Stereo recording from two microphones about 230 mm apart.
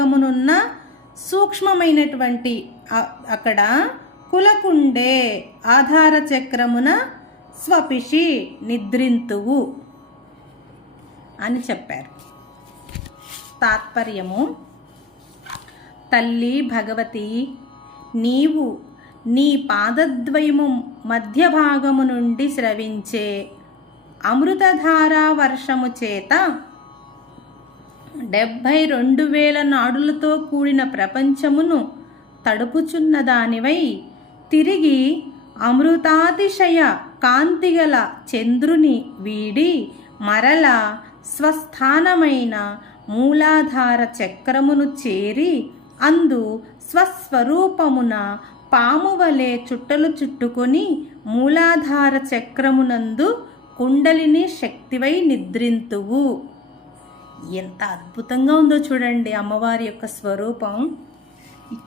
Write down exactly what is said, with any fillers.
భాగమునున్న సూక్ష్మమైనటువంటి అక్కడ కులకుండే ఆధార చక్రమున స్వపిషి నిద్రింతువు అని చెప్పారు. తాత్పర్యము: తల్లి భగవతి, నీవు నీ పాదద్వయము మధ్య భాగము నుండి స్రవించే అమృతధారా వర్షము చేత డెబ్భై రెండు వేల నాడులతో కూడిన ప్రపంచమును తడుపుచున్న దానివై తిరిగి అమృతాతిశయ కాంతిగల చంద్రుని వీడి మరల స్వస్థానమైన మూలాధార చక్రమును చేరి అందు స్వస్వరూపమున పామువలే చుట్టలు చుట్టుకొని మూలాధార చక్రమునందు కుండలిని శక్తివై నిద్రింతువు. ఎంత అద్భుతంగా ఉందో చూడండి అమ్మవారి యొక్క స్వరూపం.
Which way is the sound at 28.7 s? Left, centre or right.
Centre.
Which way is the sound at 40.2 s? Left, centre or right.
Left.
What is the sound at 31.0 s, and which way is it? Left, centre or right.
Speech, centre.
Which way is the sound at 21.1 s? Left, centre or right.
Centre.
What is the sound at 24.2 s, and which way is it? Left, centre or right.
Speech, centre.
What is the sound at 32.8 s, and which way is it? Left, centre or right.
A woman's voice, centre.